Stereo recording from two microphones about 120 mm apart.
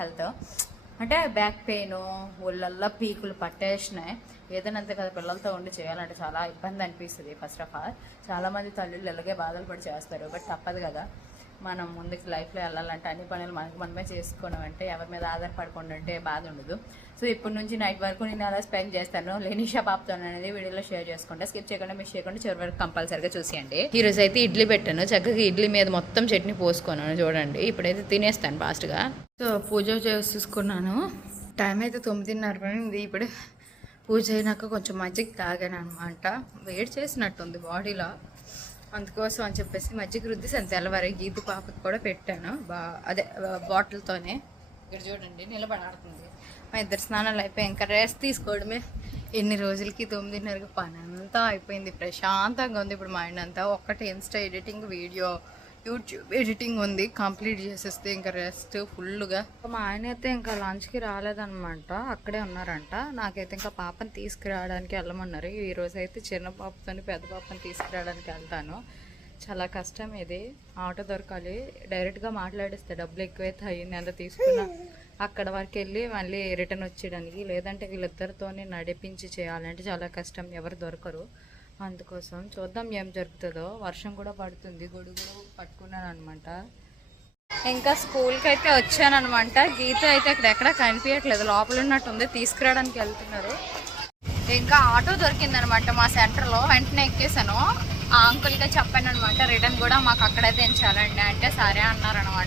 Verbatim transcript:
Health అంటే back pain ఒళ్ళల్లా పీకులు పట్టేసినాయి. ఏదైనంతే కదా పిల్లలతో ఉండి చేయాలంటే చాలా ఇబ్బంది అనిపిస్తుంది. ఫస్ట్ ఆఫ్ ఆల్ చాలామంది తల్లులు ఎలాగే బాధలు పడి చేస్తారు, బట్ తప్పదు కదా. మనం ముందుకు లైఫ్లో వెళ్ళాలంటే అన్ని పనులు మనకు మనమే చేసుకోవడం అంటే ఎవరి మీద ఆధారపడకుండా ఉంటే బాధ ఉండదు. సో ఇప్పటి నుంచి నైట్ వరకు నేను అలా స్పెండ్ చేస్తాను లెనిషా పాపతో అనేది వీడియోలో షేర్ చేసుకుంటా. స్కిప్ చేయకుండా మిస్ చేయకుండా చివరి వరకు కంపల్సరీగా చూసేయండి. ఈరోజు అయితే ఇడ్లీ పెట్టాను, చక్కగా ఇడ్లీ మీద మొత్తం చట్నీ పోసుకున్నాను చూడండి. ఇప్పుడైతే తినేస్తాను ఫాస్ట్గా. సో పూజ చేసుకున్నాను. టైం అయితే తొమ్మిదిన్నర అయింది. ఇప్పుడు పూజ అయినాక కొంచెం మజ్జిగ తాగాను అనమాట. వేడి చేసినట్టుంది బాడీలో, అందుకోసం అని చెప్పేసి మజ్జిగ రుద్దిసాను. తెల్లవారి గీతు పాపకి కూడా పెట్టాను బా అదే బాటిల్తోనే. ఇక్కడ చూడండి నిలబడి ఆడుతుంది. మా ఇద్దరు స్నానాలు అయిపోయి ఇంకా రెస్ట్ తీసుకోవడమే. ఎన్ని రోజులకి తొమ్మిదిన్నరకి పని అంతా అయిపోయింది, ప్రశాంతంగా ఉంది ఇప్పుడు మైండ్ అంతా. ఒక్కటి Insta editing, video YouTube editing ఉంది, కంప్లీట్ చేసేస్తే ఇంకా రెస్ట్ ఫుల్గా. మా ఆయన అయితే ఇంకా లంచ్కి రాలేదనమాట, అక్కడే ఉన్నారంట. నాకైతే ఇంకా పాపని తీసుకురావడానికి వెళ్ళమన్నారు. ఈరోజు అయితే చిన్న పాపతో పెద్ద పాపని తీసుకురావడానికి వెళ్తాను. చాలా కష్టం ఇది, ఆటో దొరకాలి. డైరెక్ట్గా మాట్లాడిస్తే డబ్బులు ఎక్కువైతే అయ్యింది ఎంత తీసుకున్నా అక్కడ వరకు వెళ్ళి మళ్ళీ రిటర్న్ వచ్చేయడానికి. లేదంటే వీళ్ళిద్దరితోనే నడిపించి చేయాలంటే చాలా కష్టం, ఎవరు దొరకరు. అందుకోసం చూద్దాం ఏం జరుగుతుందో. వర్షం కూడా పడుతుంది, గొడుగు పట్టుకున్నాను అనమాట. ఇంకా స్కూల్కి అయితే వచ్చానమాట. గీత అయితే అక్కడ ఎక్కడ కనిపించట్లేదు, లోపల ఉన్నట్టుంది, తీసుకురావడానికి వెళ్తున్నారు. ఇంకా ఆటో దొరికిందనమాట మా సెంటర్లో, వెంటనే ఎక్కేసాను. ఆ అంకుల్గా చెప్పాను అనమాట రిటర్న్ కూడా మాకు అక్కడే దించాలండి అంటే సరే అన్నారనమాట.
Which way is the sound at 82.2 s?
10° left (ahead or behind).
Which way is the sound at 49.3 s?
10° left (ahead or behind).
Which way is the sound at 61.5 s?
5° left (ahead or behind).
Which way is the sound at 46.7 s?
15° left (ahead or behind).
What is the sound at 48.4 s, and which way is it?
Speech, 35° left (ahead or behind).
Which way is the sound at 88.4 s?
5° left (ahead or behind).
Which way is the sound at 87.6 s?
20° left (ahead or behind).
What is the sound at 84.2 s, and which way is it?
Speech, 25° right (ahead or behind).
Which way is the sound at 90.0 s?
Centre (ahead or behind).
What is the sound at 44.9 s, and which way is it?
A woman's voice, 45° right (ahead or behind).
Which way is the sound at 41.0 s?
10° left (ahead or behind).